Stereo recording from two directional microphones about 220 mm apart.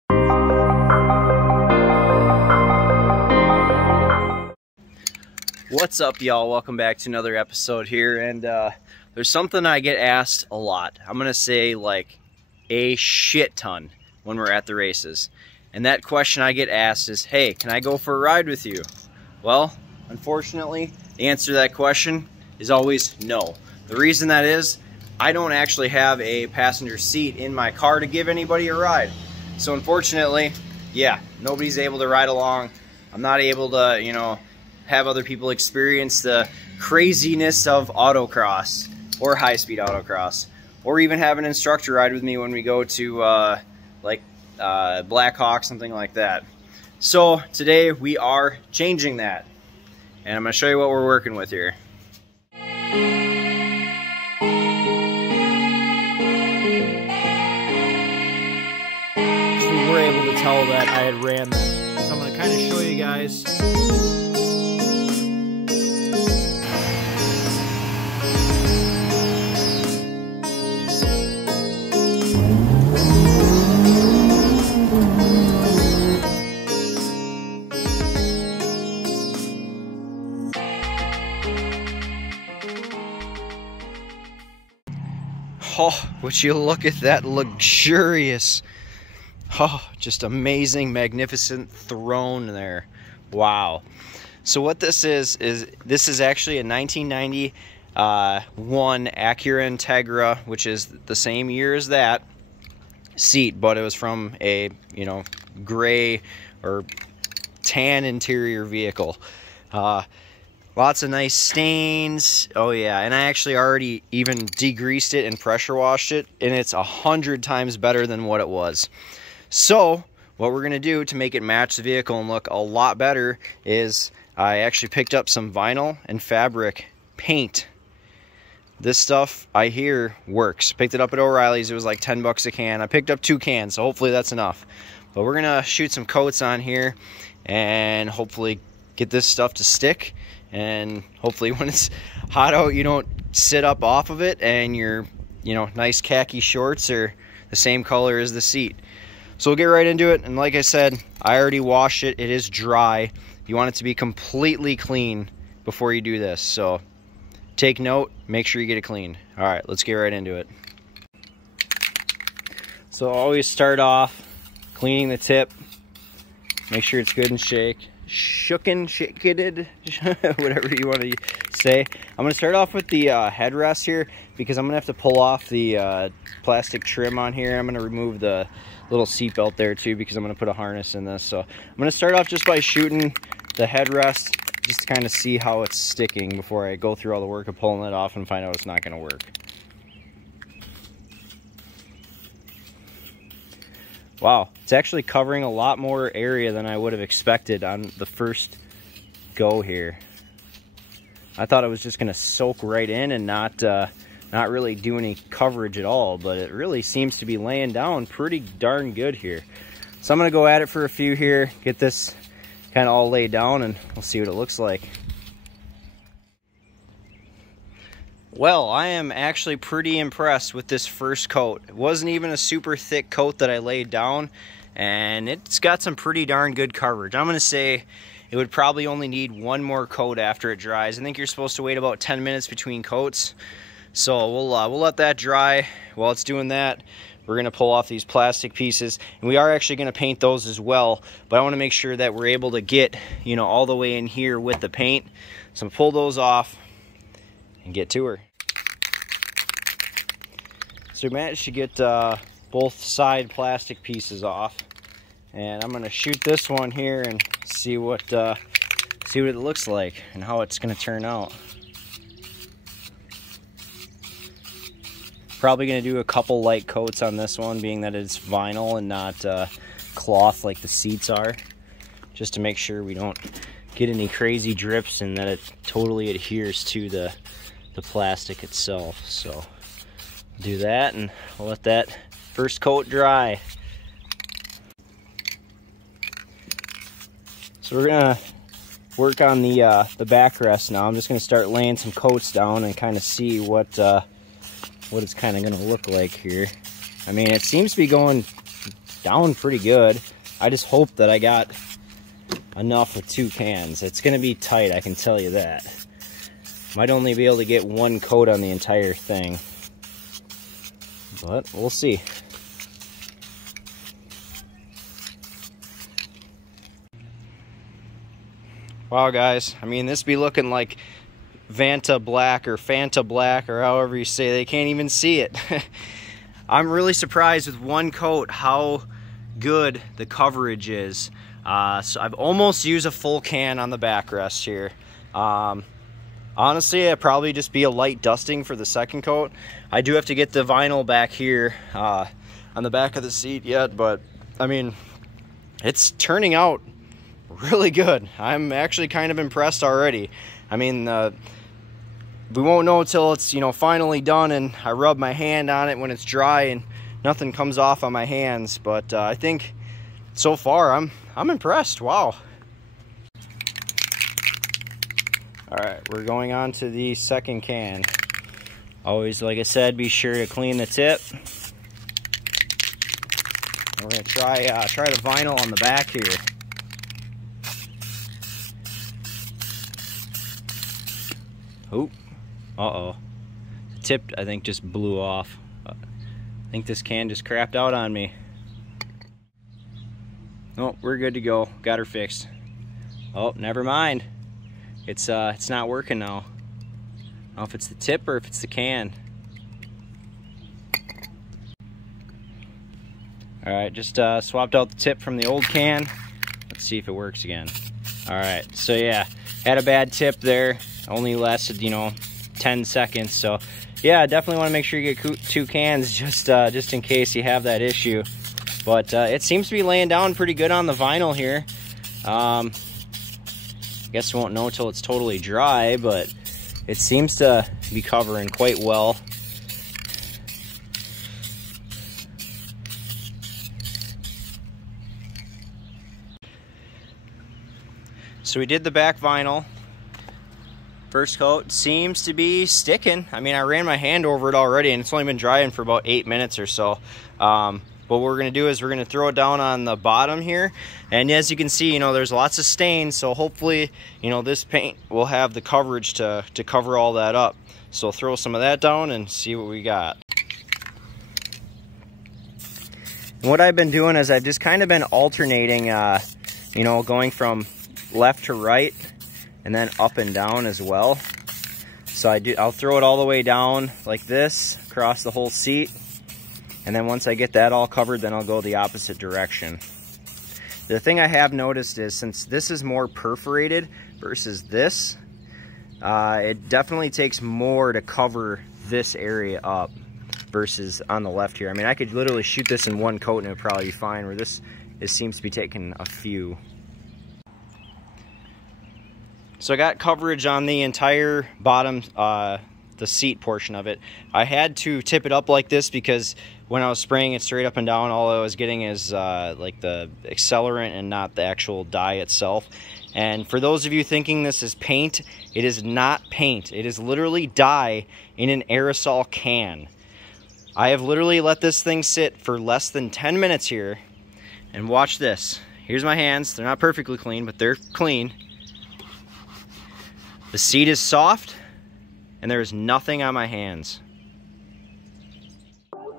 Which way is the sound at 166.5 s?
10° left (ahead or behind).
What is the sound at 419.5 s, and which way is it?
Speech, centre (ahead or behind).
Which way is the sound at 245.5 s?
5° right (ahead or behind).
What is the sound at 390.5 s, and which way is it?
Speech, 5° left (ahead or behind).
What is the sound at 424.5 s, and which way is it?
Speech, centre (ahead or behind).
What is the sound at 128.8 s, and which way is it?
Speech, 5° right (ahead or behind).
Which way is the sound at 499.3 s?
5° right (ahead or behind).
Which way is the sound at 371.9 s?
25° left (ahead or behind).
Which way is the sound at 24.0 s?
5° right (ahead or behind).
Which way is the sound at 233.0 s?
Centre (ahead or behind).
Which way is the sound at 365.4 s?
10° left (ahead or behind).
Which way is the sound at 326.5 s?
Centre (ahead or behind).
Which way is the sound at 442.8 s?
10° left (ahead or behind).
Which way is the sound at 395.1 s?
5° left (ahead or behind).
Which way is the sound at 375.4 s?
15° left (ahead or behind).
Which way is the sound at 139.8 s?
10° right (ahead or behind).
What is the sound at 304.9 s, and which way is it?
Speech, 30° left (ahead or behind).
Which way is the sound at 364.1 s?
30° left (ahead or behind).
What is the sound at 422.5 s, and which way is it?
Spray, 15° right (ahead or behind).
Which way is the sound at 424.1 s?
15° right (ahead or behind).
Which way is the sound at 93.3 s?
5° right (ahead or behind).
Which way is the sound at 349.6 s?
5° right (ahead or behind).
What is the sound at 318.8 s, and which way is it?
Speech, 5° right (ahead or behind).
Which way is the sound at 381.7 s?
5° left (ahead or behind).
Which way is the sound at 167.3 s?
20° left (ahead or behind).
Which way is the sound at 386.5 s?
5° left (ahead or behind).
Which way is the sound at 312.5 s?
Centre (ahead or behind).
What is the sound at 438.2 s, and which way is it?
Speech, centre (ahead or behind).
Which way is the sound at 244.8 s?
5° left (ahead or behind).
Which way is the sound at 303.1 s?
45° left (ahead or behind).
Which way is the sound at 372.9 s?
30° left (ahead or behind).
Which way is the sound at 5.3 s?
15° right (ahead or behind).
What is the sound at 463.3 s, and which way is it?
Speech, 15° left (ahead or behind).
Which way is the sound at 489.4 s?
5° left (ahead or behind).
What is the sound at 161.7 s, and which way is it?
Computer keyboard, 40° left (ahead or behind).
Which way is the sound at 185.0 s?
10° left (ahead or behind).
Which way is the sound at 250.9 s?
10° left (ahead or behind).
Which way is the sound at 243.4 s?
35° left (ahead or behind).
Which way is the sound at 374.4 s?
35° left (ahead or behind).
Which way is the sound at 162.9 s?
10° left (ahead or behind).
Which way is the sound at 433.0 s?
25° right (ahead or behind).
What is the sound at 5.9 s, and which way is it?
Speech, centre (ahead or behind).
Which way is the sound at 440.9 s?
10° left (ahead or behind).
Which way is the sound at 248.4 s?
50° left (ahead or behind).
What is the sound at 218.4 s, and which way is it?
Speech, 5° right (ahead or behind).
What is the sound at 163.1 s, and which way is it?
Speech, 5° left (ahead or behind).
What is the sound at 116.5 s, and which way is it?
Speech, 10° right (ahead or behind).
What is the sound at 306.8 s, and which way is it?
Speech, 50° left (ahead or behind).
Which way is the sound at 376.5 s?
5° left (ahead or behind).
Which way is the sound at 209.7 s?
10° left (ahead or behind).